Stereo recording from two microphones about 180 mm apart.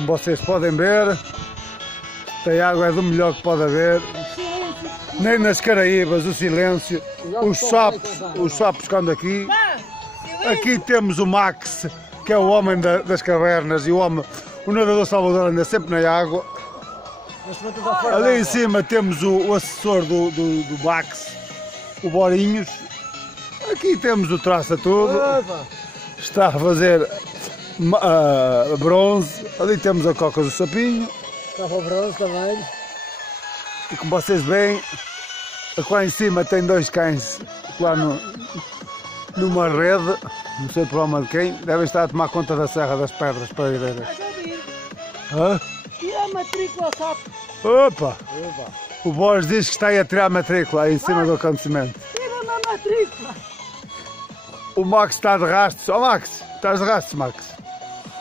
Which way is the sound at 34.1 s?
15° left (ahead or behind).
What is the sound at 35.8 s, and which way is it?
Speech, 10° left (ahead or behind).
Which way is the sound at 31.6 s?
50° left (ahead or behind).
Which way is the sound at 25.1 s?
15° right (ahead or behind).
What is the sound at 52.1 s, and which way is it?
Music, 10° right (ahead or behind).